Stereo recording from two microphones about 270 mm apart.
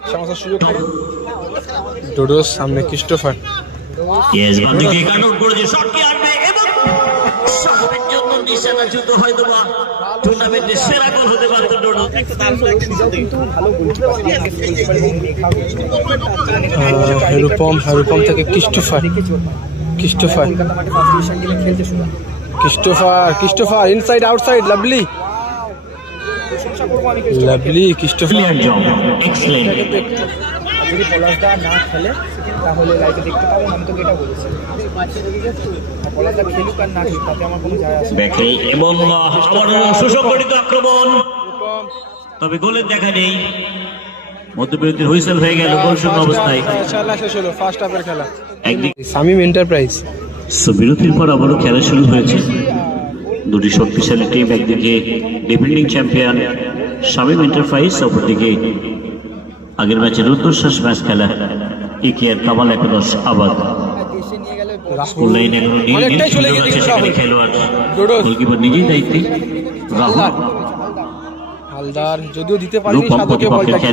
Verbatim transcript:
সমস্ত সুযোগ ডোডোর সামনে ক্রিস্টোফার ইয়েস বন্ধুকে কাউন্ট করেছে শট কি আসবে এবং শটের জন্য নিশানা যুদ্ধ হয়তো বা টুর্নামেন্টের সেরা গোল হতে পারত ডোডো কিন্তু ভালো গোলকিপার রূপম রূপম থেকে ক্রিস্টোফার ক্রিস্টোফার কলকাতা মাঠে ফার্স্ট ডিভিশন গেলে খেলতে শুরু Christopher Christopher inside outside lovely lovely Christopher excellent যদি পলাশদা না খেলে তাহলে লাইভে দেখতে পাবেন আমি তো এটা বলেছি পলাশদা খেলুক আর না খেলুক তাতে আমার কোনো যায় আসে না এবং আবারও সুসংগঠিত আক্রমণ তবে গোলের দেখা নেই মধ্যবিরতির হুইসেল হয়ে গেল গোল শূন্য অবস্থায় ইনশাআল্লাহ শেষ হলো ফার্স্ট হাফের খেলা একদিকে শামিম এন্টারপ্রাইজ সো বিরতির পর আবারও খেলা শুরু হয়েছে দুটি শক্তিশালী টিম একদিকে ডিফেন্ডিং চ্যাম্পিয়ন শামিম এন্টারপ্রাইজ অপরদিকে আগের ম্যাচে রুদ্ধশ্বাস ম্যাচ খেলা ইকেআর কামাল একাদশ আবাদ খেলোয়াড় গোলকিপার নিজেই দায়িত্বে রাহুল হালদার যদিও দিতে পারেনি সাধকে বলটা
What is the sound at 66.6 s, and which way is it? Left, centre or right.
A man's voice, right.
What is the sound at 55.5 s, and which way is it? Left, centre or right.
A man's voice, centre.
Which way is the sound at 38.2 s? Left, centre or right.
Centre.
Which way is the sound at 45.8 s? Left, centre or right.
Centre.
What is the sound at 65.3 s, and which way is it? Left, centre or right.
A man's voice, right.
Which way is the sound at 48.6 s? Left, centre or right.
Centre.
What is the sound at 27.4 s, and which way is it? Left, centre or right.
A man's voice, centre.